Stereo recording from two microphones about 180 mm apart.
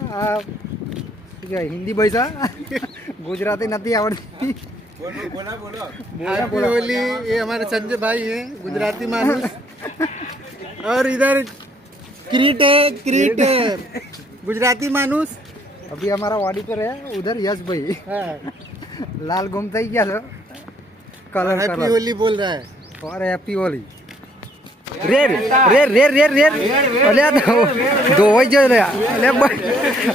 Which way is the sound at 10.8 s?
5° right (ahead or behind).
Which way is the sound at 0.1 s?
15° left (ahead or behind).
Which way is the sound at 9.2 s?
15° left (ahead or behind).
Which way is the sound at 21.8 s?
20° right (ahead or behind).